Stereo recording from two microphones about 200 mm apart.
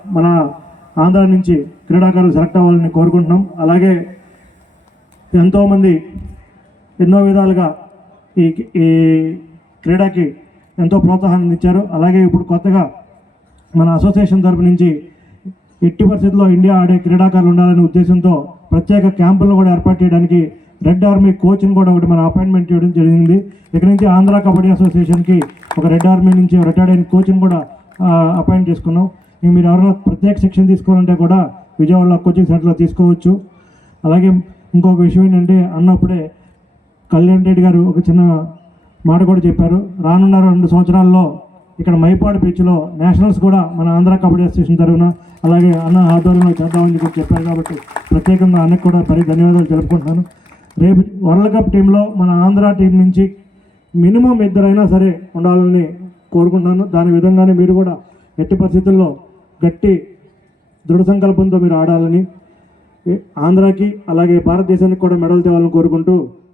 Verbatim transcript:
మన ఆంధ్ర నుంచి క్రీడాకారులు సెలెక్ట్ అవ్వాలని కోరుకుంటున్నాం. అలాగే ఎంతోమంది ఎన్నో విధాలుగా ఈ ఈ క్రీడకి ఎంతో ప్రోత్సాహాన్ని ఇచ్చారు. అలాగే ఇప్పుడు కొత్తగా మన అసోసియేషన్ తరపు నుంచి ఎట్టి పరిస్థితుల్లో ఇండియా ఆడే క్రీడాకారులు ఉండాలనే ఉద్దేశంతో ప్రత్యేక క్యాంపులను కూడా ఏర్పాటు చేయడానికి రెడ్ ఆర్మీ కోచ్ని కూడా ఒకటి మన అపాయింట్మెంట్ చేయడం జరిగింది. ఇక్కడ నుంచి ఆంధ్ర కబడ్డీ అసోసియేషన్కి ఒక రెడ్ ఆర్మీ నుంచి రిటైర్డ్ అయిన కోచ్ని కూడా అపాయింట్ చేసుకున్నాం. ఇంక మీరు ఎవరైనా ప్రత్యేక శిక్షణ తీసుకోవాలంటే కూడా విజయవాడలో కోచింగ్ సెంటర్లో తీసుకోవచ్చు. అలాగే ఇంకొక విషయం ఏంటంటే అన్నప్పుడే కళ్యాణ్ రెడ్డి గారు ఒక చిన్న మాట కూడా చెప్పారు. రానున్న రెండు సంవత్సరాల్లో ఇక్కడ మైపాడు పిచ్లో నేషనల్స్ కూడా మన ఆంధ్ర కబడ్డీ అసోసియేషన్ తరఫున అలాగే అన్న ఆధ్వర్యంలో చేద్దామని చెప్పి చెప్పారు. కాబట్టి ప్రత్యేకంగా అన్నకు కూడా పరి ధన్యవాదాలు తెలుపుకుంటున్నాను. రేపు వరల్డ్ కప్ టీంలో మన ఆంధ్ర టీం నుంచి మినిమం ఇద్దరైనా సరే ఉండాలని కోరుకుంటున్నాను. దాని విధంగానే మీరు కూడా ఎట్టి పరిస్థితుల్లో గట్టి దృఢ సంకల్పంతో మీరు ఆడాలని ఆంధ్రాకి అలాగే భారతదేశానికి కూడా మెడల్ తేవాలని కోరుకుంటూ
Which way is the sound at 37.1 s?
25° left (ahead or behind).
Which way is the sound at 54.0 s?
25° left (ahead or behind).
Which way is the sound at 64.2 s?
25° left (ahead or behind).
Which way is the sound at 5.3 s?
25° left (ahead or behind).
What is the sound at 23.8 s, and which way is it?
Speech, 25° left (ahead or behind).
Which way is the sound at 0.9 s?
25° left (ahead or behind).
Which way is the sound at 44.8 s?
30° left (ahead or behind).